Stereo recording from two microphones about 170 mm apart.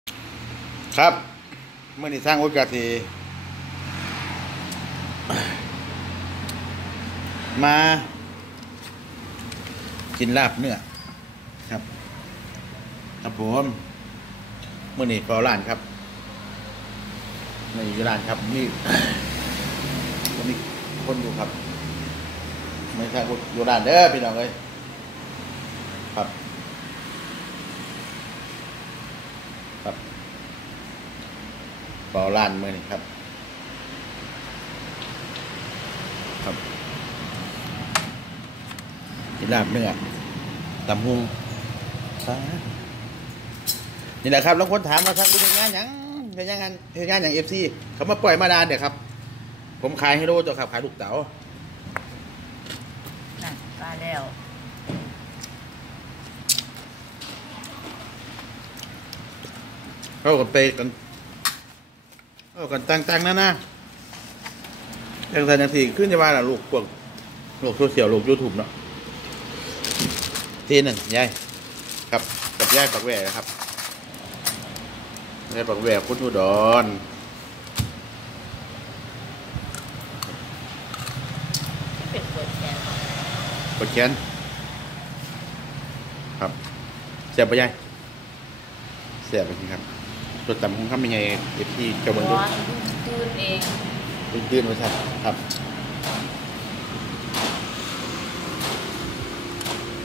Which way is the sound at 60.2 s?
25° right (ahead or behind).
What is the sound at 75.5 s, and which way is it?
Speech, centre (ahead or behind).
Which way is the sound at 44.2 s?
15° right (ahead or behind).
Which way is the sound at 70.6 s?
Centre (ahead or behind).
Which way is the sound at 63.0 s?
15° right (ahead or behind).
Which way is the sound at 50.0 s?
10° right (ahead or behind).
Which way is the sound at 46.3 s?
15° right (ahead or behind).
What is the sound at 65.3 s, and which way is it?
Speech, 15° right (ahead or behind).